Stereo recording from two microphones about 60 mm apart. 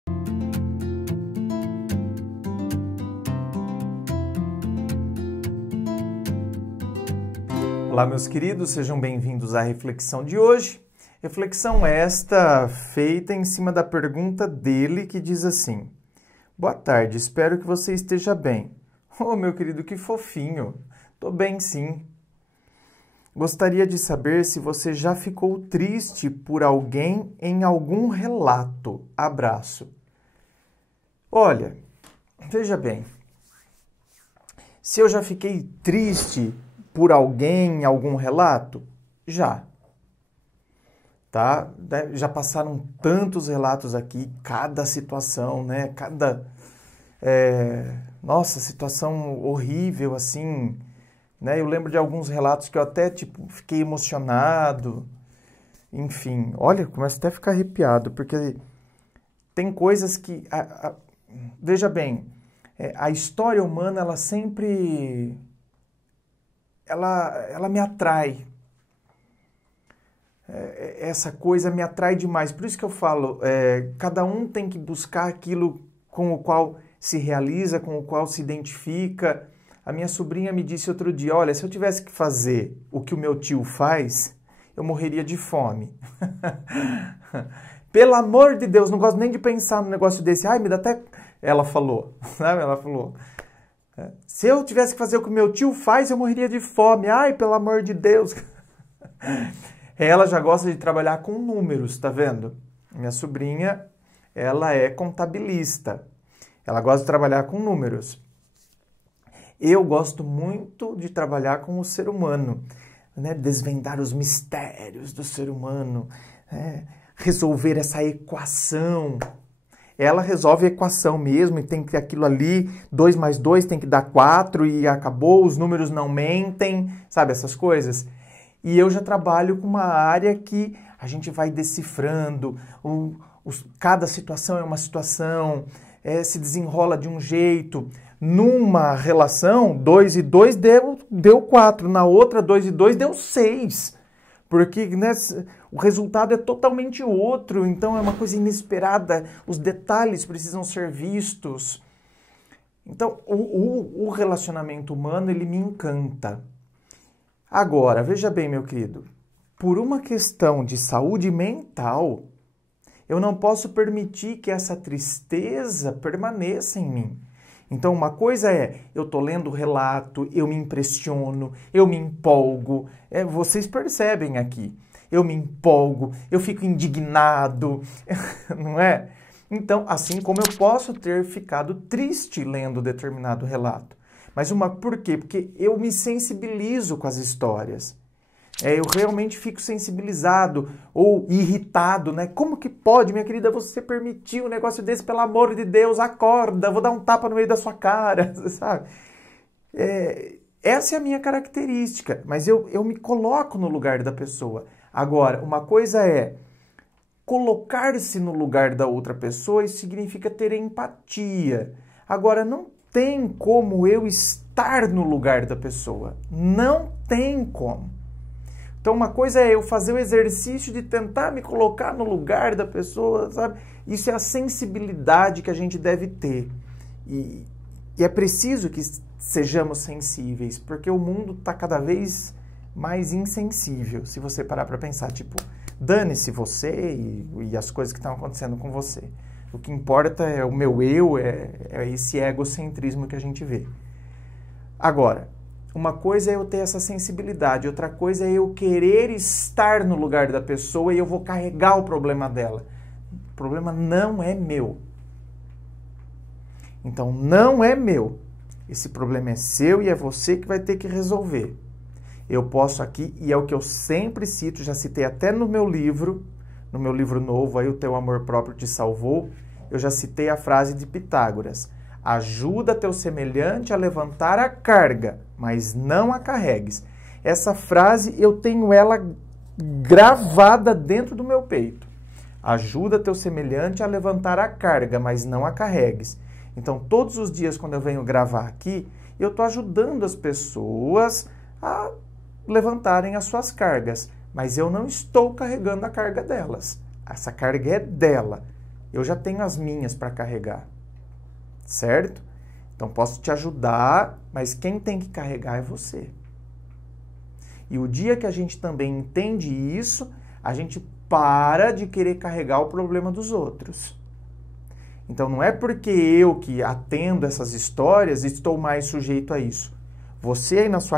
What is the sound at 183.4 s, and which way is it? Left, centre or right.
Speech, left.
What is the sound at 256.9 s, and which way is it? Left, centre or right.
Speech, left.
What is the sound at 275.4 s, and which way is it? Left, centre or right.
Speech, left.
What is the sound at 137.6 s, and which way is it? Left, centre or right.
Speech, left.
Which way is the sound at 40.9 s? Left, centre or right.
Left.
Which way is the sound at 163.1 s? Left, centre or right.
Left.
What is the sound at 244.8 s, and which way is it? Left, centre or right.
Speech, left.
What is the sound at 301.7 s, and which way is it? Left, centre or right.
Speech, left.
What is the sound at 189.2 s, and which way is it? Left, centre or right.
Speech, left.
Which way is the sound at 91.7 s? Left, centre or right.
Left.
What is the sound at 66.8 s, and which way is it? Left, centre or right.
Speech, left.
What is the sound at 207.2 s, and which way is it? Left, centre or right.
Speech, left.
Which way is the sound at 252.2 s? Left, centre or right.
Left.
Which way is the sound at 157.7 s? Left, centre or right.
Left.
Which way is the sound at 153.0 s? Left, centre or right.
Left.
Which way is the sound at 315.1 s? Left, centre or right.
Left.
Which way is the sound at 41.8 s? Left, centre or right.
Left.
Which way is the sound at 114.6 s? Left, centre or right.
Left.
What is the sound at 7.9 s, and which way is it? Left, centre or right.
Speech, left.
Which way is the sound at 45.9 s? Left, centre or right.
Left.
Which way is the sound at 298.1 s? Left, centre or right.
Left.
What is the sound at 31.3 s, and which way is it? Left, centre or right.
A woman's voice, left.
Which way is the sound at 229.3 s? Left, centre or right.
Left.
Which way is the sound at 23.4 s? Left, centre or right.
Left.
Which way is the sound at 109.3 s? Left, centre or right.
Left.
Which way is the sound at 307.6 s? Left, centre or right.
Left.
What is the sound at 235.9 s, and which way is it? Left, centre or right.
Speech, left.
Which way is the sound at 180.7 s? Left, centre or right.
Left.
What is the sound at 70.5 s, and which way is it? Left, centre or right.
Speech, left.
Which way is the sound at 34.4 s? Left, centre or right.
Left.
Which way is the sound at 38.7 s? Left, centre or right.
Left.